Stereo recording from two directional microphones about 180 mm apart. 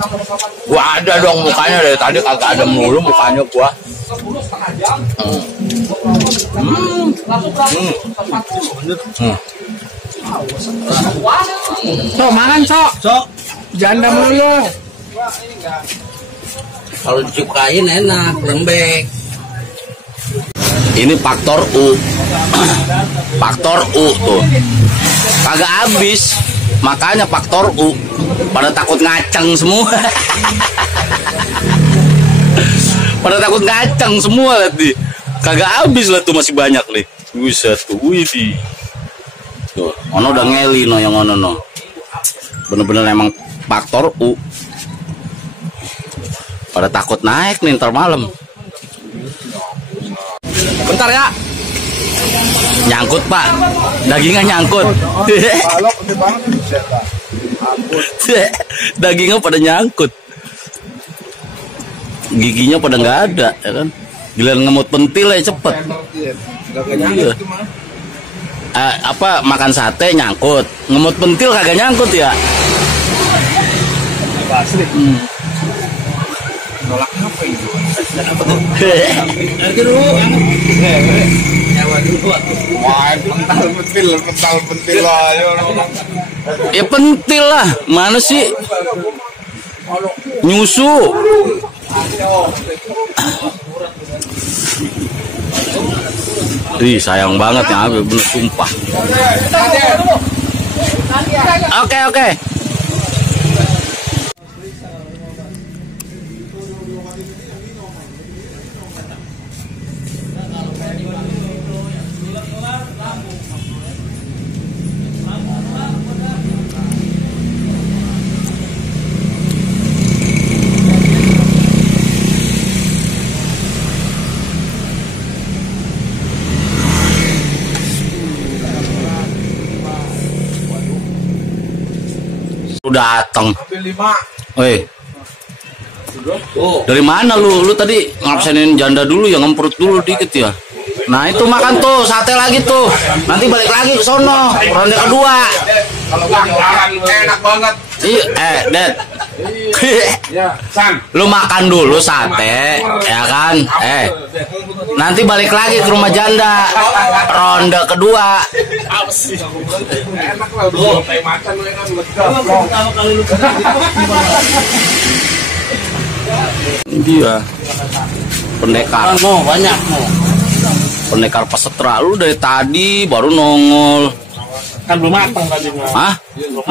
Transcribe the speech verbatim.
Gua ada dong mukanya dari tadi kagak ada mulu mukanya gua. Hmm. Hmm. Hmm. Sok makan sok. Sok. Janda mulu. Kalau disukain enak, lembek. Ini faktor U. Faktor U tuh. Kagak habis. Makanya faktor U. Pada takut ngaceng semua. Pada takut ngaceng semua lihat nih. Kagak habis lah tuh, masih banyak nih. Buset tuh, wih di. Tuh, ono udah ngeli no yang ono no. Bener-bener emang faktor U. Pada takut naik nih ntar malam. Bentar ya. Nyangkut pak, dagingnya nyangkut. Dagingnya pada nyangkut, giginya pada nggak ada, ya kan? Giliran ngemut pentil ya cepet. Iya. Eh, apa makan sate nyangkut, ngemut pentil kagak nyangkut ya? Hmm. Nolak apa itu? Nanti dulu. Wah, pental pentil, pental pentil lah. Ya pentil lah, mana sih? Nyusu. Ih, sayang banget ya, bener sumpah. Oke oke. Datang. Woi. Dari mana lu? Lu tadi ngabsenin janda dulu ya, ngemprut dulu dikit ya. Nah, itu makan tuh, sate lagi tuh. Nanti balik lagi ke sono, ronde kedua. Kalau enak banget. Iya, eh, Dad. Lu makan dulu sate, ya kan? Eh. Nanti balik lagi ke rumah janda. Ronde kedua. Enak lah, bro. Kayak macan lu kan pertama kali lu kena. Dia pendekar. Mau banyak mau. Pendekar pesetra lu dari tadi baru nongol. Kan belum matang tadi. Hah?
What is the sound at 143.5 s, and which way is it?
Speech, 15° left (ahead or behind).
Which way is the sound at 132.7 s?
Centre (ahead or behind).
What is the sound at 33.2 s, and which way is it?
A man's voice, 5° left (ahead or behind).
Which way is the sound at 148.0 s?
Centre (ahead or behind).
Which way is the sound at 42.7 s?
15° left (ahead or behind).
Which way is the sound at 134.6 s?
5° right (ahead or behind).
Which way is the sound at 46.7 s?
5° left (ahead or behind).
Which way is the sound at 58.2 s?
5° left (ahead or behind).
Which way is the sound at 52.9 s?
5° left (ahead or behind).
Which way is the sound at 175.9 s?
10° left (ahead or behind).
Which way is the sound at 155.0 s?
5° left (ahead or behind).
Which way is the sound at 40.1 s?
15° left (ahead or behind).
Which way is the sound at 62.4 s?
10° left (ahead or behind).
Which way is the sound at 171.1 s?
10° left (ahead or behind).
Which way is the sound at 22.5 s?
Centre (ahead or behind).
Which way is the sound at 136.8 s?
Centre (ahead or behind).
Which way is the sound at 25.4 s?
10° left (ahead or behind).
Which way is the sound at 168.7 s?
5° left (ahead or behind).